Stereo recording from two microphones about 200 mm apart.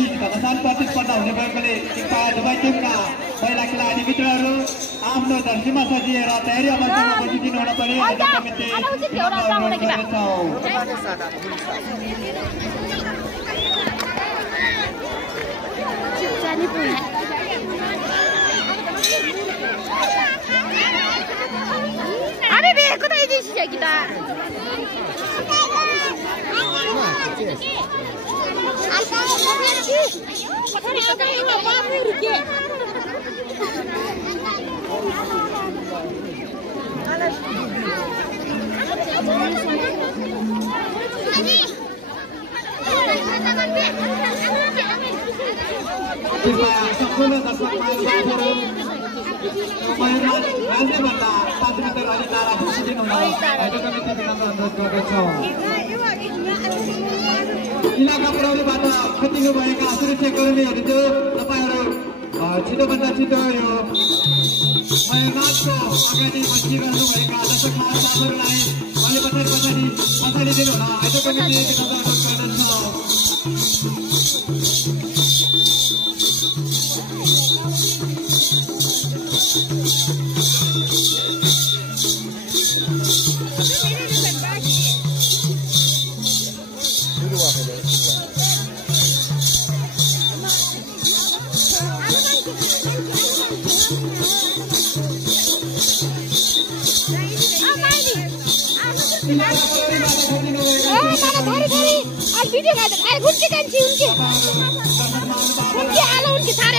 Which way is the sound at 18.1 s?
35° right (ahead or behind).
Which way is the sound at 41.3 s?
40° left (ahead or behind).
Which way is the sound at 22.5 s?
10° right (ahead or behind).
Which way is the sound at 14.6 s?
55° right (ahead or behind).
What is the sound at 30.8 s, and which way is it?
Speech, 30° left (ahead or behind).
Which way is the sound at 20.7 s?
50° right (ahead or behind).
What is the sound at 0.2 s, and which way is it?
A man's voice, 40° left (ahead or behind).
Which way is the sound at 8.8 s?
5° right (ahead or behind).